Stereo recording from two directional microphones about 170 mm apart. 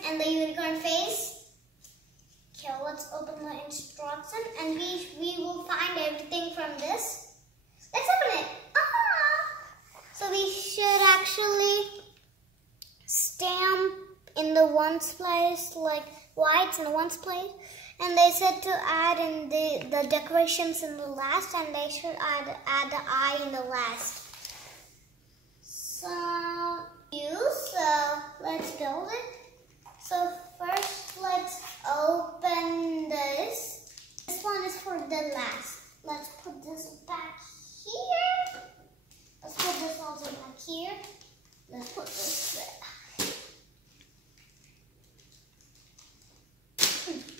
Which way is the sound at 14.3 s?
20° right (ahead or behind).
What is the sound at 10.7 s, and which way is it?
Child singing, 25° right (ahead or behind).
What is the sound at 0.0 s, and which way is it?
Child singing, centre (ahead or behind).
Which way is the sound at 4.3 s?
Centre (ahead or behind).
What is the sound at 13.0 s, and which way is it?
Child singing, 15° right (ahead or behind).